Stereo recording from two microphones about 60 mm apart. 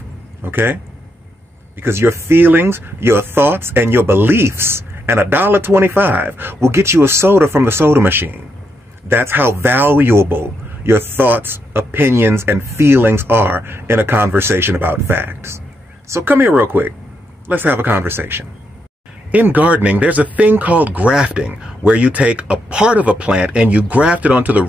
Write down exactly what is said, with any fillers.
Okay? Because your feelings, your thoughts, and your beliefs, and a dollar twenty-five will get you a soda from the soda machine. That's how valuable your thoughts, opinions, and feelings are in a conversation about facts. So come here real quick. Let's have a conversation. In gardening, there's a thing called grafting, where you take a part of a plant and you graft it onto the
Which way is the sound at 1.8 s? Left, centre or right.
Right.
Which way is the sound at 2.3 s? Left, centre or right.
Right.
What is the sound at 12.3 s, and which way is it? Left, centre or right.
Speech, right.